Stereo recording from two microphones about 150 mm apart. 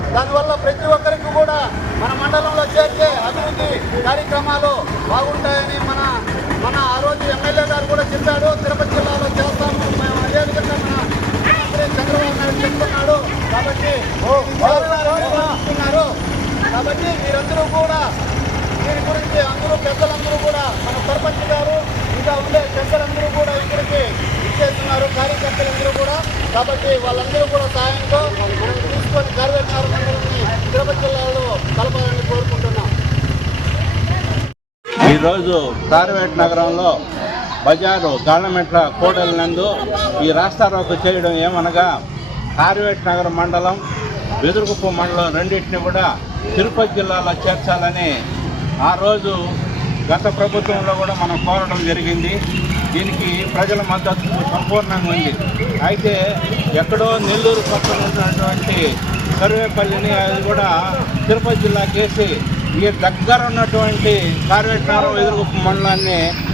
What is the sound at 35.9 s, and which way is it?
Speech, 25° left (ahead or behind).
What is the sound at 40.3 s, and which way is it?
A man's voice, 30° left (ahead or behind).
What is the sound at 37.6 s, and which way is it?
Speech, 30° left (ahead or behind).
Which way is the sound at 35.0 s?
Centre (ahead or behind).